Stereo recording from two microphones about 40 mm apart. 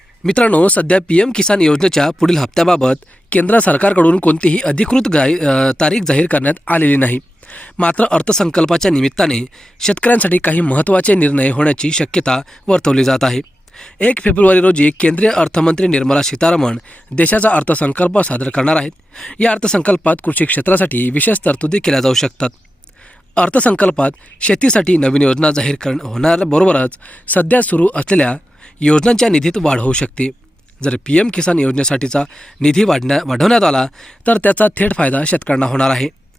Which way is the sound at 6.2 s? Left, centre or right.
Left.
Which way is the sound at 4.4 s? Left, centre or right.
Left.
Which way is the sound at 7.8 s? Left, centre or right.
Left.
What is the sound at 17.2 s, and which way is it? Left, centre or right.
Speech, left.